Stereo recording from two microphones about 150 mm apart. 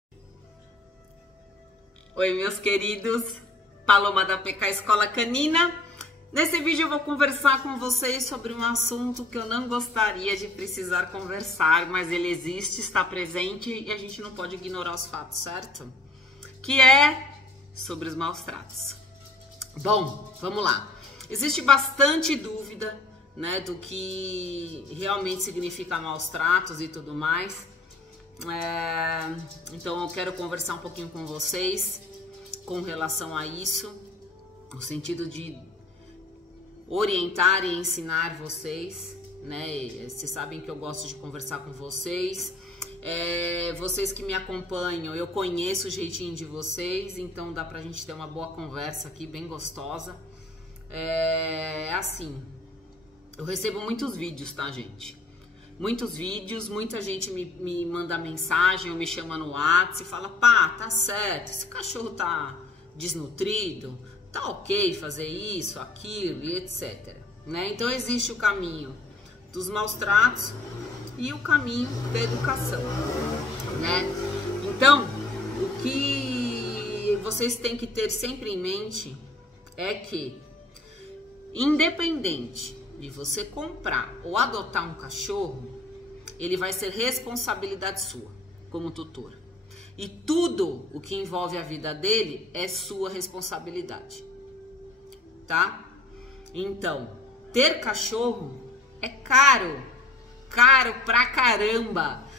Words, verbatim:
Oi, meus queridos, Paloma da P K Escola Canina. Nesse vídeo eu vou conversar com vocês sobre um assunto que eu não gostaria de precisar conversar, mas ele existe, está presente e a gente não pode ignorar os fatos, certo? Que é sobre os maus tratos. Bom, vamos lá. Existe bastante dúvida, né, do que realmente significa maus tratos e tudo mais. É, então eu quero conversar um pouquinho com vocês com relação a isso, no sentido de orientar e ensinar vocês, né? Vocês sabem que eu gosto de conversar com vocês. É, vocês que me acompanham, eu conheço o jeitinho de vocês, então dá pra gente ter uma boa conversa aqui, bem gostosa. É assim, eu recebo muitos vídeos, tá, gente? Muitos vídeos, muita gente me, me manda mensagem ou me chama no WhatsApp e fala: pá, tá certo, esse cachorro tá desnutrido, tá ok fazer isso, aquilo e etcétera. Né? Então existe o caminho dos maus tratos e o caminho da educação, né? Então, o que vocês têm que ter sempre em mente é que, independente de você comprar ou adotar um cachorro, ele vai ser responsabilidade sua como tutor. E tudo o que envolve a vida dele é sua responsabilidade, tá? Então, ter cachorro é caro, caro pra caramba.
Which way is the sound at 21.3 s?
Centre (ahead or behind).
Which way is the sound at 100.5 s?
Centre (ahead or behind).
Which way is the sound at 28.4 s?
Centre (ahead or behind).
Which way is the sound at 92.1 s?
5° left (ahead or behind).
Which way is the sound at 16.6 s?
5° left (ahead or behind).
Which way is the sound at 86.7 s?
Centre (ahead or behind).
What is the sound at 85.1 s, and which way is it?
A man's voice, centre (ahead or behind).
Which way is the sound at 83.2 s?
5° right (ahead or behind).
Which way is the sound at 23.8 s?
45° right (ahead or behind).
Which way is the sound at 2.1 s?
5° left (ahead or behind).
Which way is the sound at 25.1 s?
Centre (ahead or behind).